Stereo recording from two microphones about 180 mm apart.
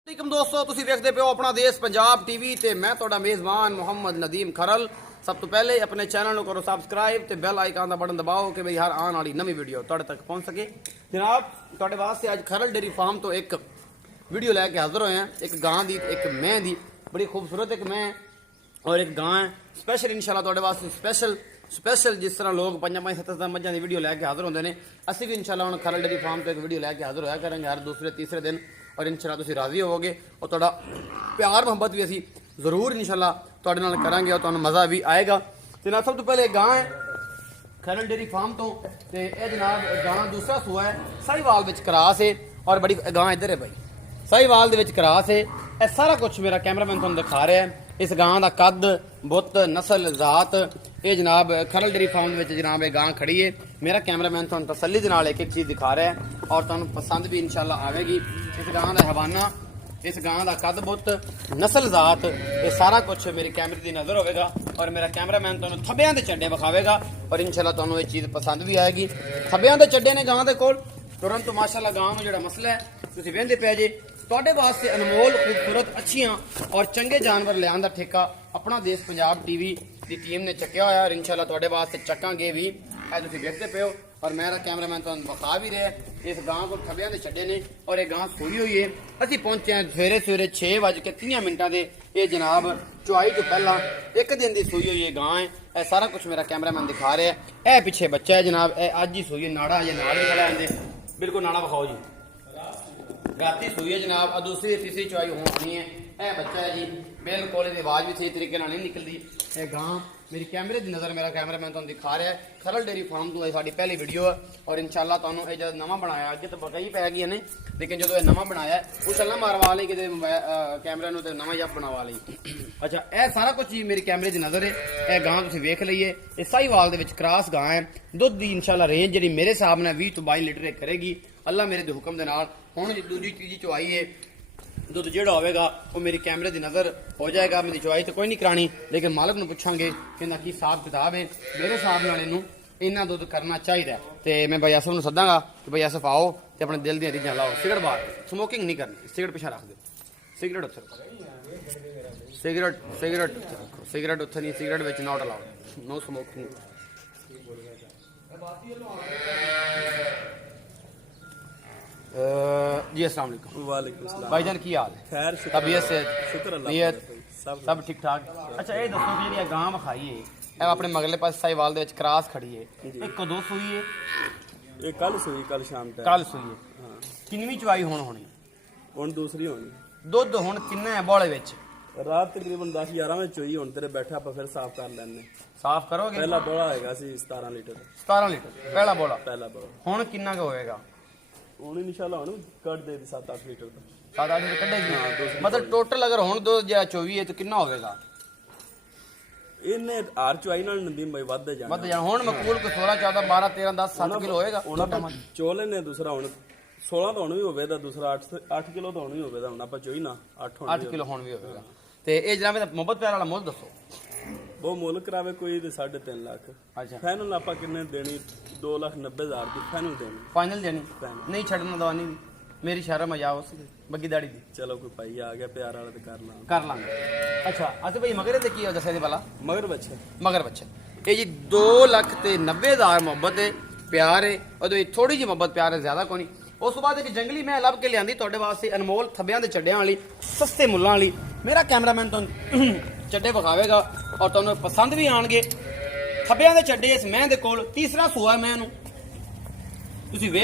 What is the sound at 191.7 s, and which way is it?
A man's voice, 15° right (ahead or behind).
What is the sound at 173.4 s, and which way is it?
Speech, 70° right (ahead or behind).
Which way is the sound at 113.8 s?
60° left (ahead or behind).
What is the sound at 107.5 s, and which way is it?
A man's voice, 15° left (ahead or behind).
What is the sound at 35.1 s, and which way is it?
A man's voice, 10° right (ahead or behind).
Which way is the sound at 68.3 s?
20° left (ahead or behind).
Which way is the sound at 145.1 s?
5° left (ahead or behind).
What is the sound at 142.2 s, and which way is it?
A man's voice, 55° left (ahead or behind).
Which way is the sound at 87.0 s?
30° left (ahead or behind).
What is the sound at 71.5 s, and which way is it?
Speech, 25° left (ahead or behind).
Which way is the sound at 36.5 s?
30° right (ahead or behind).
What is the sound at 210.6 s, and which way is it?
A man's voice, centre (ahead or behind).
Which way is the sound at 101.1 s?
35° left (ahead or behind).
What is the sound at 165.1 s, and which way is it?
A man's voice, 15° right (ahead or behind).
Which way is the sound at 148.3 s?
Centre (ahead or behind).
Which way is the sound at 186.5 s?
15° right (ahead or behind).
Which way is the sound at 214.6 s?
15° right (ahead or behind).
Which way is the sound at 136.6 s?
50° left (ahead or behind).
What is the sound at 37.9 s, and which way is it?
A man's voice, 20° right (ahead or behind).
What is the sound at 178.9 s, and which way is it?
A man's voice, 15° right (ahead or behind).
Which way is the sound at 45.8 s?
35° left (ahead or behind).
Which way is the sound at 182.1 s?
15° right (ahead or behind).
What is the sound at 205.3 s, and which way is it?
A man's voice, 15° right (ahead or behind).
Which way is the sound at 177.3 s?
5° right (ahead or behind).